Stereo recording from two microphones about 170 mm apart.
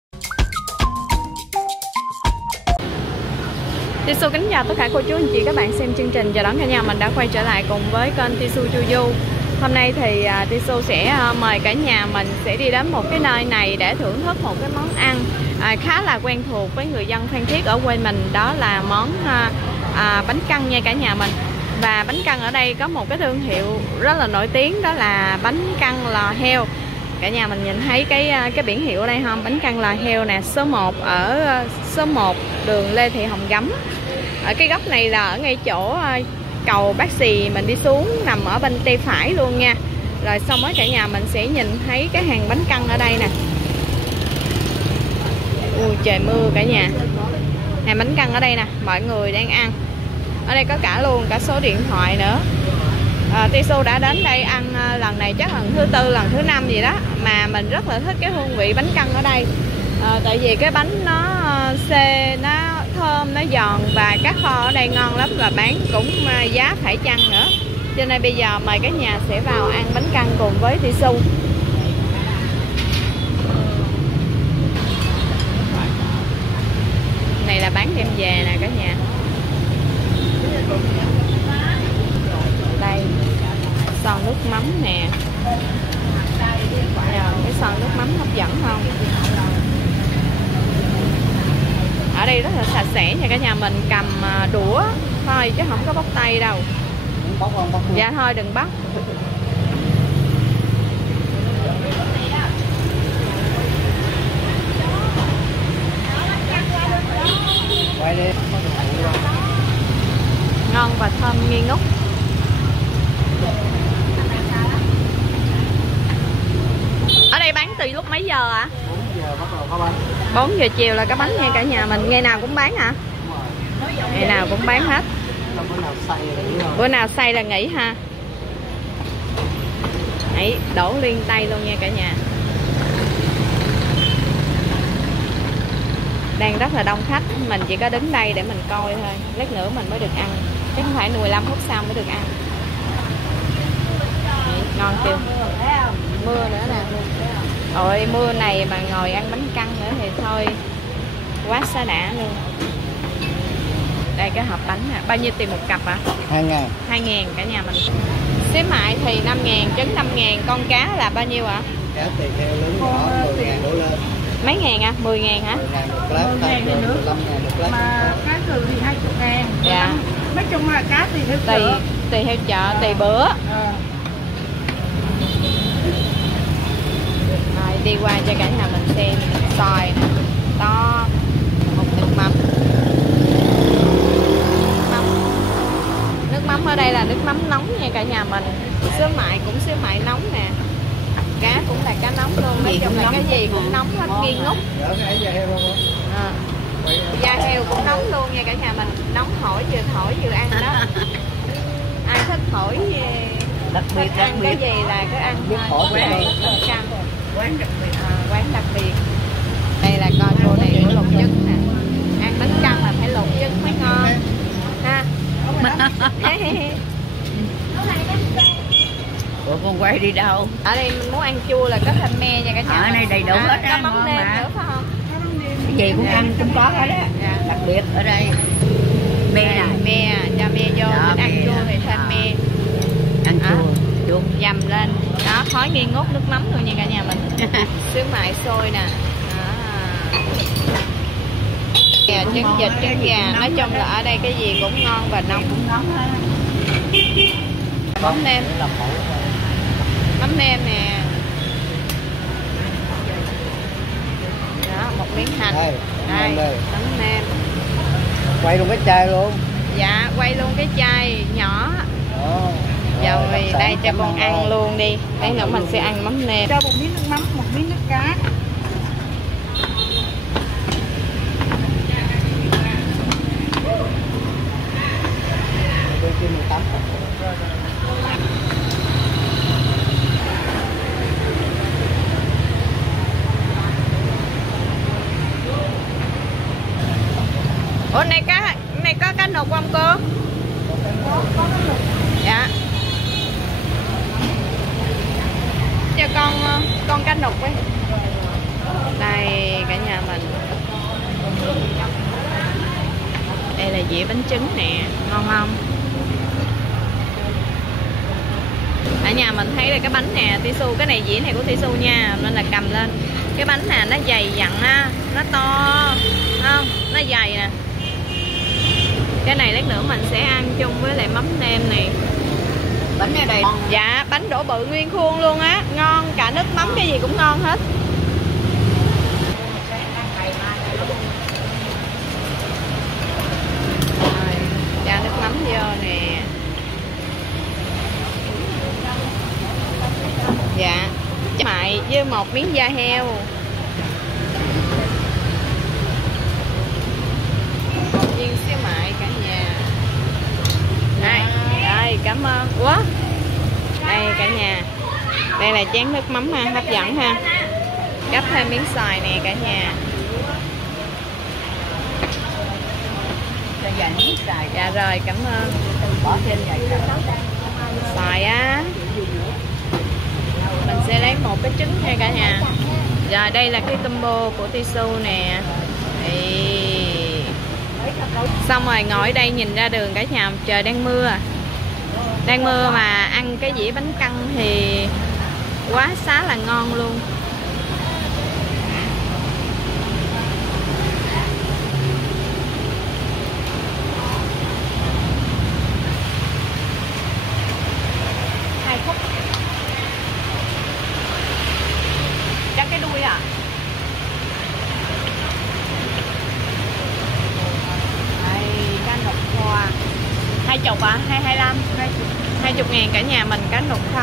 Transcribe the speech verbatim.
Tisu kính chào tất cả cô chú anh chị các bạn xem chương trình. Chào đón cả nhà mình đã quay trở lại cùng với kênh Tisu Chu Du. Hôm nay thì uh, Tisu sẽ uh, mời cả nhà mình sẽ đi đến một cái nơi này để thưởng thức một cái món ăn uh, khá là quen thuộc với người dân Phan Thiết ở quê mình. Đó là món uh, uh, bánh căn nha cả nhà mình. Và bánh căn ở đây có một cái thương hiệu rất là nổi tiếng, đó là bánh căn lò heo. Cả nhà mình nhìn thấy cái cái biển hiệu ở đây không? Bánh căn lò heo nè, số một ở số một đường Lê Thị Hồng Gấm. Ở cái góc này là ở ngay chỗ cầu Bác Xì mình đi xuống, nằm ở bên tay phải luôn nha. Rồi xong mới cả nhà mình sẽ nhìn thấy cái hàng bánh căn ở đây nè. Ui trời mưa cả nhà. Hàng bánh căn ở đây nè, mọi người đang ăn. Ở đây có cả luôn cả số điện thoại nữa. à, Tisu đã đến đây ăn lần này chắc lần thứ tư, lần thứ năm gì đó. Mà mình rất là thích cái hương vị bánh căn ở đây. à, Tại vì cái bánh nó xê, nó thơm, nó giòn. Và cá kho ở đây ngon lắm. Và bán cũng giá phải chăng nữa. Cho nên bây giờ mời cả nhà sẽ vào ăn bánh căn cùng với Tisu. Này là bán đem về nè cả nhà. Đây son nước mắm nè. Cái son nước mắm hấp dẫn không? Ở đây rất là sạch sẽ nha cả nhà mình. Cầm đũa thôi chứ không có bóc tay đâu. Dạ thôi đừng bắt. Ngon và thơm nghi ngút. Ở đây bán từ lúc mấy giờ ạ? À? bốn giờ bắt đầu có bánh. bốn giờ chiều là có bánh nha cả nhà mình. Ngày nào cũng bán hả? Ngày nào cũng bán hết. Bữa nào xay là nghỉ, bữa nào xay là nghỉ ha. Đấy, đổ liên tay luôn nha cả nhà. Đang rất là đông khách. Mình chỉ có đứng đây để mình coi thôi. Lát nữa mình mới được ăn. Chắc không phải mười lăm phút sau mới được ăn. Đấy, ngon chưa? Mưa nữa nè. Ôi mưa này mà ngồi ăn bánh căn nữa thì thôi quá xá đã luôn. Đây cái hộp bánh nè. Bao nhiêu tiền một cặp ạ? À? hai ngàn. hai ngàn cả nhà mình. Xíu mại thì năm ngàn, trứng năm ngàn. Con cá là bao nhiêu ạ? À? Cá tùy theo lớn nhỏ mười ngàn đổ lên. Mấy ngàn à? mười ngàn hả? mười ngàn thì nước. Mà cá cừ thì hai mươi ngàn. Dạ. Nói chung là cá tùy theo tùy, chợ. Tùy theo chợ, à. Tùy bữa. À. Rồi đi qua cho cả nhà mình xem. Xoài to. Một nước mắm. Mắm. Nước mắm ở đây là nước mắm nóng nha cả nhà mình. Xíu mại cũng xíu mại nóng nè. Cá cũng là cá nóng luôn. Nói chung là cái gì cũng nóng hết nghi ngút. À. Da heo cũng nóng luôn nha cả nhà mình. Nóng hổi vừa thổi vừa ăn đó. Ai thích thổi đặc biệt, thích ăn cái gì là cứ ăn thôi. Quán, quán đặc biệt. À, quán đặc biệt. Đây là coi cô này của luộc trứng nè. Ăn bánh căn là phải luộc trứng mới ngon ha. Ủa con quay đi đâu? Ở đây mình muốn ăn chua là có thêm me nha cả nhà. Ở đây đầy đủ hết á, ngon mà. Cái gì cũng ăn cũng có hết á. Dạ. Đặc biệt ở đây me này, me cho me vô. Đó, ăn me chua thì thêm me. Ăn chua, chua dầm lên. Đó, khói nghi ngút nước mắm luôn nha cả nhà mình. Xíu mại xôi nè. Gà, trứng vịt, trứng gà, nói chung là ở đây cái gì cũng ngon và nóng. Mắm nêm, mắm nêm nè. Đó, một miếng hành. Đây, đây mắm nêm. Quay luôn cái chai luôn. Dạ, quay luôn cái chai nhỏ. Ồ, rồi đây cho con ăn luôn đi. Đây nữa mình sẽ ăn mắm nêm. Cho một miếng nước mắm, một miếng nước cá. Ủa này cá này có cá nục không cô? Có, có cá nục. Dạ. Cho con con cá nục ấy. Đây cả nhà mình. Đây là dĩa bánh trứng nè, ngon không? Ở nhà mình thấy là cái bánh nè, Tisu, cái này dĩa này của Tisu nha, nên là cầm lên. Cái bánh nè nó dày dặn á, nó to, không? Nó dày nè. Cái này lát nữa mình sẽ ăn chung với lại mắm nêm này. Bánh này đầy. Dạ, bánh đổ bự nguyên khuôn luôn á, ngon, cả nước mắm cái gì cũng ngon hết. Rồi, cho nước mắm vô nè. Dạ, mại với một miếng da heo. Viên xíu mại cả nhà. Đây, đây cảm ơn. Quá. Đây cả nhà. Đây là chén nước mắm ha, hấp dẫn ha. Gắp thêm miếng xoài nè cả nhà. Dạ rồi, cảm ơn. Bỏ thêm xoài á. Mình sẽ lấy một cái trứng nha cả nhà. Rồi đây là cái combo của Tisu nè. Thì... xong rồi ngồi ở đây nhìn ra đường cả nhà, trời đang mưa. Đang mưa mà ăn cái dĩa bánh căn thì quá xá là ngon luôn. Hai phút. Chắc cái đuôi à? Hai chục à? Hai hai mươi lăm? Hai chục ngàn cả nhà mình cá nục kho.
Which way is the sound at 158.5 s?
10° right (ahead or behind).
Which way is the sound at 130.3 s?
5° right (ahead or behind).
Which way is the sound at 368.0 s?
Centre (ahead or behind).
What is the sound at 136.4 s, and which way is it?
Speech, centre (ahead or behind).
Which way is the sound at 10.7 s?
5° left (ahead or behind).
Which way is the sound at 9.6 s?
10° left (ahead or behind).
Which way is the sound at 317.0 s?
5° right (ahead or behind).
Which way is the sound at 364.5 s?
5° left (ahead or behind).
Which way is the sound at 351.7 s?
15° right (ahead or behind).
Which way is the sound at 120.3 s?
5° left (ahead or behind).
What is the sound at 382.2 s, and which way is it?
Speech, 5° left (ahead or behind).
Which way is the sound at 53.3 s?
5° right (ahead or behind).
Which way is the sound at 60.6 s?
5° right (ahead or behind).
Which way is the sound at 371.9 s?
5° right (ahead or behind).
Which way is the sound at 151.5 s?
5° right (ahead or behind).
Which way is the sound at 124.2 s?
5° left (ahead or behind).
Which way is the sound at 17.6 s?
5° right (ahead or behind).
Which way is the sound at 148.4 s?
5° right (ahead or behind).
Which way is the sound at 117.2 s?
Centre (ahead or behind).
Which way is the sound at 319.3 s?
5° right (ahead or behind).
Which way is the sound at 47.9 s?
5° right (ahead or behind).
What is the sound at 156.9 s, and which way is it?
A woman's voice, 5° right (ahead or behind).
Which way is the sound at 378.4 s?
Centre (ahead or behind).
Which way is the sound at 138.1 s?
10° right (ahead or behind).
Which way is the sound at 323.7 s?
5° right (ahead or behind).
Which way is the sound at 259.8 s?
5° right (ahead or behind).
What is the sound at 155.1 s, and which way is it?
A woman's voice, 10° right (ahead or behind).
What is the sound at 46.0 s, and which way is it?
Speech, centre (ahead or behind).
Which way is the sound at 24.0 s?
10° right (ahead or behind).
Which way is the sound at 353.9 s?
5° right (ahead or behind).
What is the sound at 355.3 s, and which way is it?
Speech, centre (ahead or behind).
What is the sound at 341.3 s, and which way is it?
Speech, 5° right (ahead or behind).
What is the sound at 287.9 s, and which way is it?
Vehicle, centre (ahead or behind).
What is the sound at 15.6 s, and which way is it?
Speech, centre (ahead or behind).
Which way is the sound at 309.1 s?
5° right (ahead or behind).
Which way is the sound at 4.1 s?
Centre (ahead or behind).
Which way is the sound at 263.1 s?
5° right (ahead or behind).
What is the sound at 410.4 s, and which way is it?
Vehicle, 10° right (ahead or behind).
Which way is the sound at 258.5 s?
15° left (ahead or behind).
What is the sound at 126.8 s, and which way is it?
Speech, 10° left (ahead or behind).